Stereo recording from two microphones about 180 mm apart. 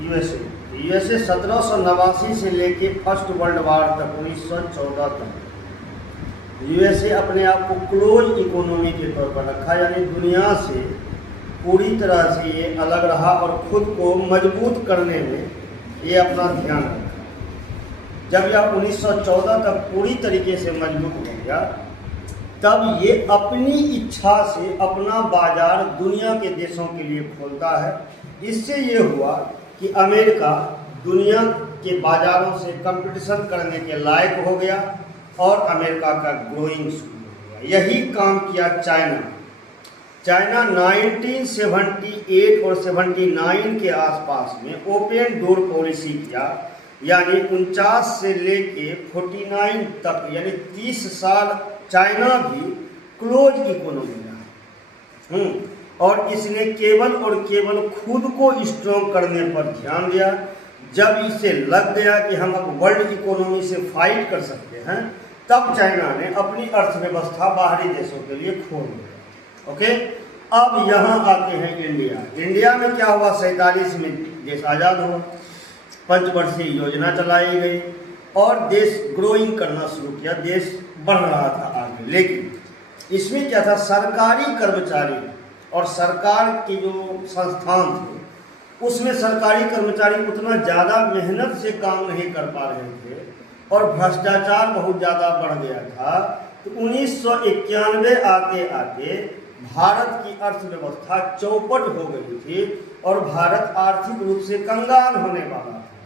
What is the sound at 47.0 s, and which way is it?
A man's voice, 20° left (ahead or behind).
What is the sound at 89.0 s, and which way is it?
Speech, 20° left (ahead or behind).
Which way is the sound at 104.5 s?
20° left (ahead or behind).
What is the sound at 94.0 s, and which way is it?
Speech, 20° left (ahead or behind).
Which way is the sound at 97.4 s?
20° left (ahead or behind).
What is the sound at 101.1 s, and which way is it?
Speech, 25° left (ahead or behind).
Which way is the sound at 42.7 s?
25° left (ahead or behind).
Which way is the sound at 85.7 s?
20° left (ahead or behind).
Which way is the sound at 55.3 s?
20° left (ahead or behind).